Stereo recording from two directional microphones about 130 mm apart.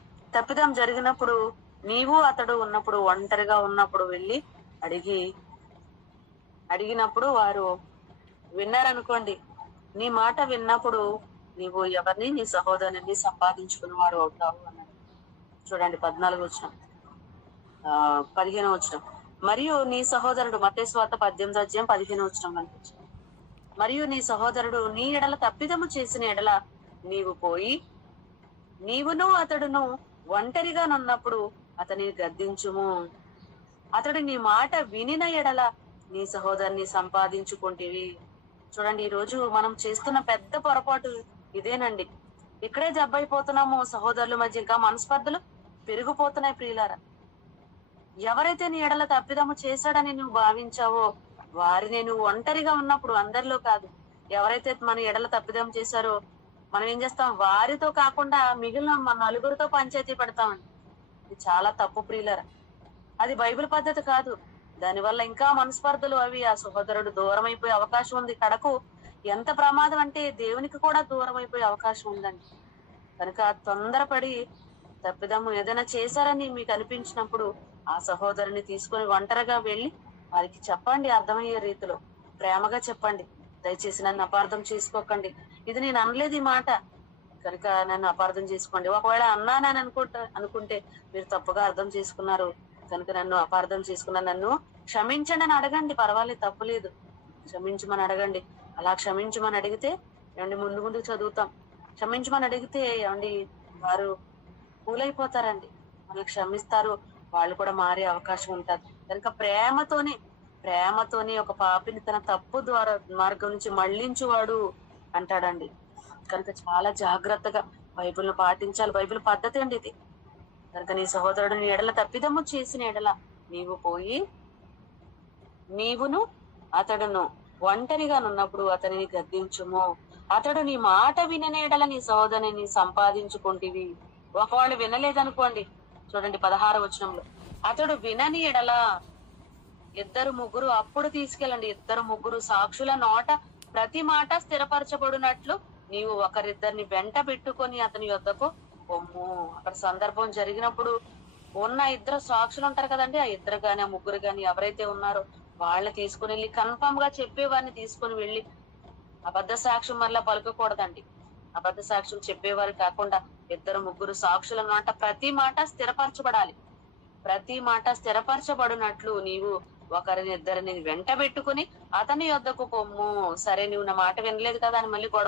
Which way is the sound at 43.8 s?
40° left (ahead or behind).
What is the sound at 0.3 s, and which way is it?
A woman's voice, 40° left (ahead or behind).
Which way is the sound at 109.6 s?
40° left (ahead or behind).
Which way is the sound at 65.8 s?
40° left (ahead or behind).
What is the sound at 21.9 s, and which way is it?
A man's voice, 30° left (ahead or behind).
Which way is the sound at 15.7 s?
40° left (ahead or behind).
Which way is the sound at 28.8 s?
40° left (ahead or behind).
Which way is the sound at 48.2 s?
40° left (ahead or behind).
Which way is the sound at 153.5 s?
40° left (ahead or behind).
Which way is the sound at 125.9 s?
35° left (ahead or behind).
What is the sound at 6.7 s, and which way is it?
A woman's voice, 40° left (ahead or behind).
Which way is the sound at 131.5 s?
35° left (ahead or behind).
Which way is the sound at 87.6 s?
40° left (ahead or behind).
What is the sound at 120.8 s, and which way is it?
Speech, 30° left (ahead or behind).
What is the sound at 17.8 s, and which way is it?
A woman's voice, 40° left (ahead or behind).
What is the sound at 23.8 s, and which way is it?
A man's voice, 40° left (ahead or behind).